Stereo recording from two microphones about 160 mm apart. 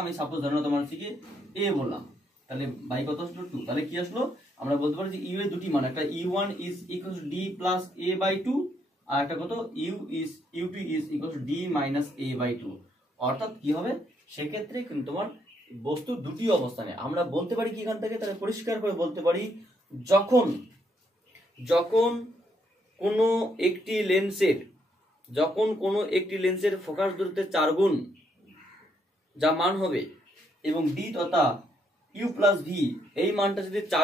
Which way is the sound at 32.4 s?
Centre (ahead or behind).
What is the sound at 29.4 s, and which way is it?
Speech, centre (ahead or behind).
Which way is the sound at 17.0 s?
20° right (ahead or behind).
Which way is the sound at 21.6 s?
Centre (ahead or behind).